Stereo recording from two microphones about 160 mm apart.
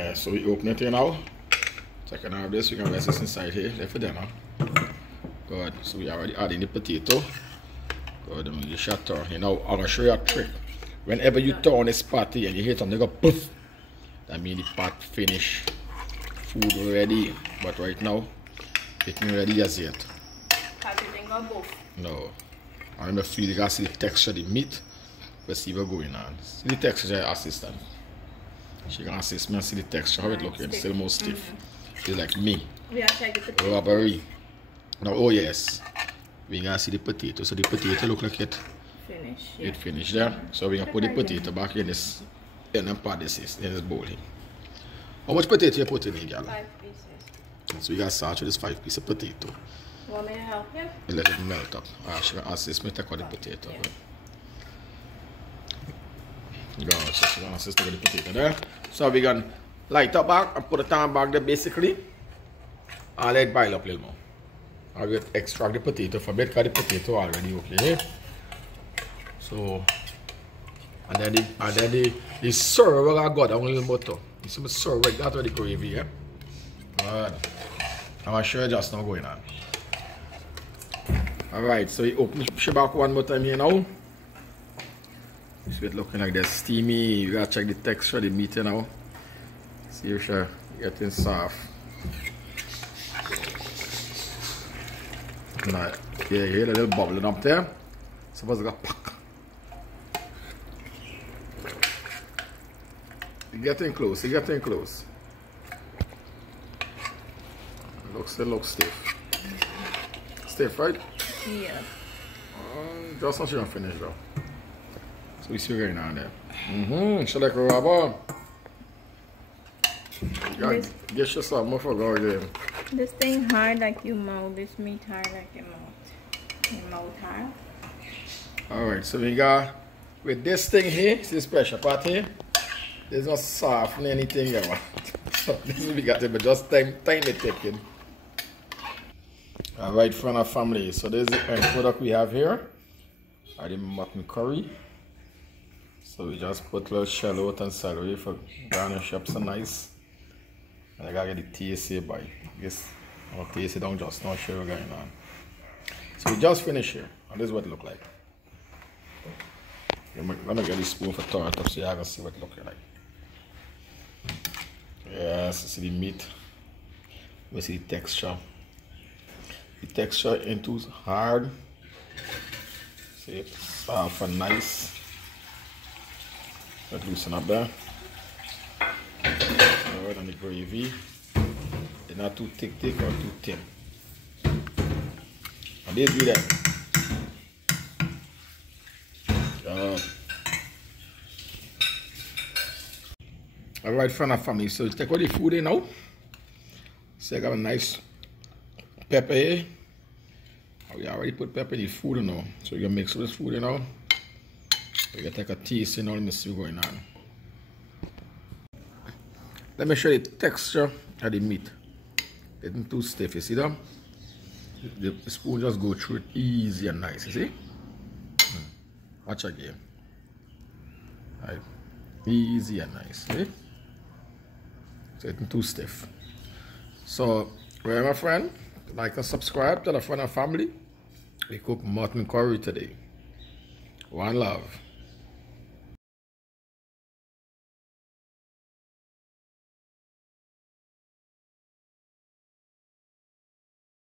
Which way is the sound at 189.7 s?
Centre (ahead or behind).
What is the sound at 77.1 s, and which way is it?
Speech, centre (ahead or behind).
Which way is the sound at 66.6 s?
5° left (ahead or behind).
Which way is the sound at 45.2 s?
20° right (ahead or behind).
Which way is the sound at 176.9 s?
5° right (ahead or behind).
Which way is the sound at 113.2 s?
15° left (ahead or behind).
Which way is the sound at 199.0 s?
10° right (ahead or behind).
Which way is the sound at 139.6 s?
5° left (ahead or behind).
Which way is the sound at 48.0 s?
20° right (ahead or behind).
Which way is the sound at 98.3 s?
20° left (ahead or behind).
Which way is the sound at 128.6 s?
Centre (ahead or behind).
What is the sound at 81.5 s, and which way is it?
Speech, 5° left (ahead or behind).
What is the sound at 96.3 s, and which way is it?
Stir, 15° left (ahead or behind).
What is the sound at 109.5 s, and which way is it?
Stir, centre (ahead or behind).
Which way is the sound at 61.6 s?
15° left (ahead or behind).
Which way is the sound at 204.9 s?
5° right (ahead or behind).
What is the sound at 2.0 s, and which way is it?
Speech, 15° right (ahead or behind).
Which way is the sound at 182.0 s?
Centre (ahead or behind).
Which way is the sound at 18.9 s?
20° right (ahead or behind).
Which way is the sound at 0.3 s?
5° right (ahead or behind).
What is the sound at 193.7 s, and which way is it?
Speech, 5° left (ahead or behind).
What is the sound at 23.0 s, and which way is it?
Speech, 15° right (ahead or behind).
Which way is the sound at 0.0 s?
15° right (ahead or behind).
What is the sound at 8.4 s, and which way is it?
Speech, 10° right (ahead or behind).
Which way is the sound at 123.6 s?
70° left (ahead or behind).